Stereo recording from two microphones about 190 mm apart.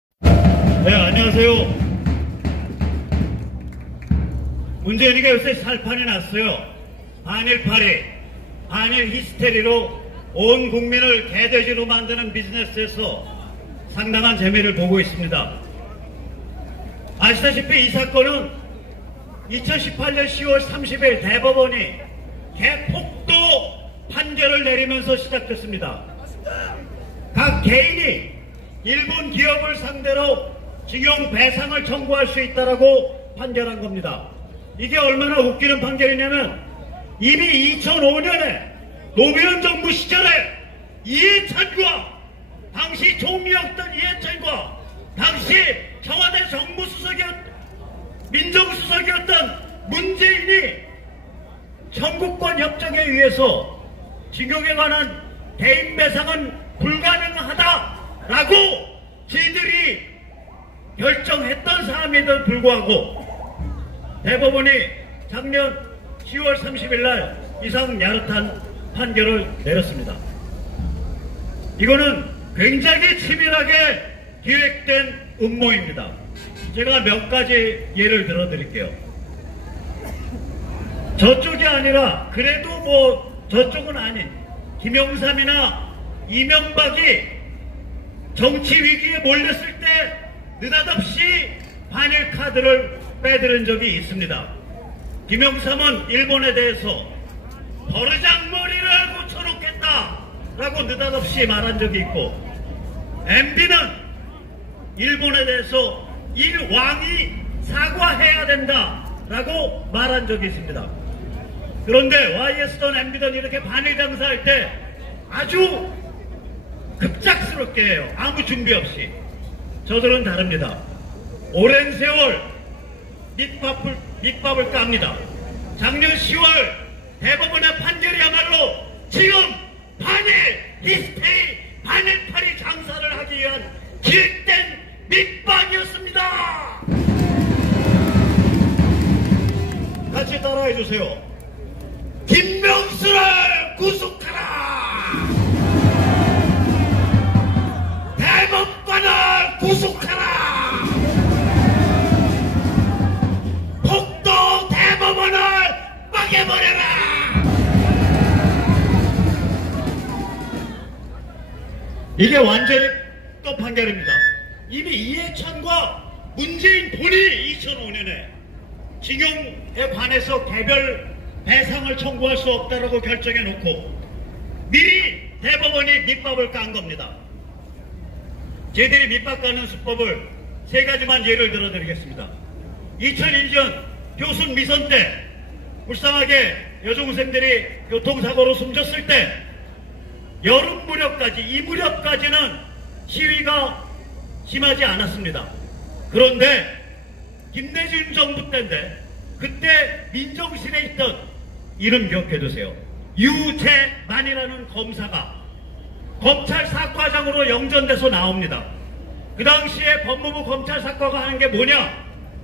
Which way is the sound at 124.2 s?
15° right (ahead or behind).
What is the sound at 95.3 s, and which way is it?
A man's voice, 10° right (ahead or behind).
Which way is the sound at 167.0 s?
35° left (ahead or behind).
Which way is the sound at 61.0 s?
10° right (ahead or behind).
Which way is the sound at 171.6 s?
25° right (ahead or behind).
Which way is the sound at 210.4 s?
10° left (ahead or behind).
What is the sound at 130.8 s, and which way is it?
A man's voice, 15° right (ahead or behind).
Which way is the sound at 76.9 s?
10° left (ahead or behind).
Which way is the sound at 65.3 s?
10° left (ahead or behind).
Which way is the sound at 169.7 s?
25° left (ahead or behind).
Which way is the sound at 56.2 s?
10° right (ahead or behind).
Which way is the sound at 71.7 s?
15° right (ahead or behind).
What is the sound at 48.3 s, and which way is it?
A man's voice, 10° left (ahead or behind).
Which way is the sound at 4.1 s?
55° left (ahead or behind).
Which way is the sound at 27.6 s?
10° right (ahead or behind).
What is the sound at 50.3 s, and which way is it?
A man's voice, 10° right (ahead or behind).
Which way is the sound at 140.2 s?
15° right (ahead or behind).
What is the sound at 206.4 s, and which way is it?
A man's voice, 10° left (ahead or behind).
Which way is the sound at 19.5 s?
15° right (ahead or behind).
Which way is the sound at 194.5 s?
10° right (ahead or behind).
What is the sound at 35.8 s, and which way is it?
A man's voice, 10° right (ahead or behind).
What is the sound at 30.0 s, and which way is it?
A man's voice, 10° right (ahead or behind).